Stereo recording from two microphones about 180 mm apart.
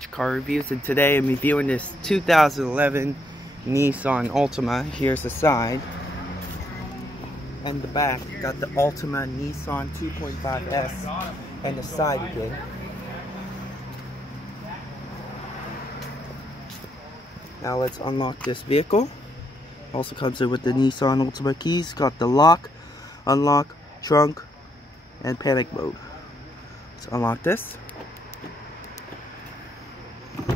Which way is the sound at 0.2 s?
Centre (ahead or behind).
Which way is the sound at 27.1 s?
15° left (ahead or behind).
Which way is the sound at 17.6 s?
15° left (ahead or behind).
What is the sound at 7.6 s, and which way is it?
Speech, 20° left (ahead or behind).